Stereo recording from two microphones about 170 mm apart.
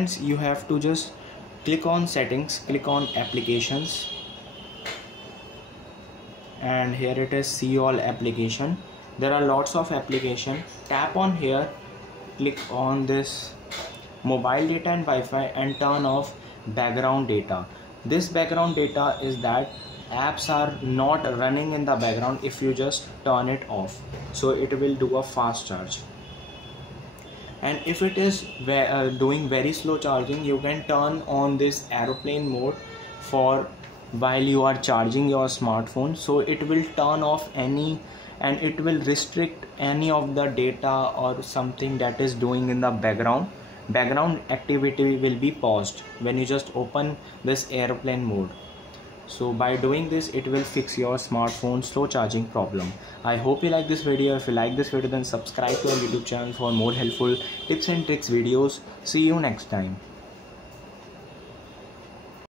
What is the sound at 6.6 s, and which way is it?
Speech, 45° left (ahead or behind).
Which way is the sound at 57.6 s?
30° left (ahead or behind).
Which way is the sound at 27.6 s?
35° left (ahead or behind).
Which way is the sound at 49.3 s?
35° left (ahead or behind).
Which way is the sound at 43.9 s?
20° left (ahead or behind).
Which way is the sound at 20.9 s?
25° left (ahead or behind).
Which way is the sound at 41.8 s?
30° left (ahead or behind).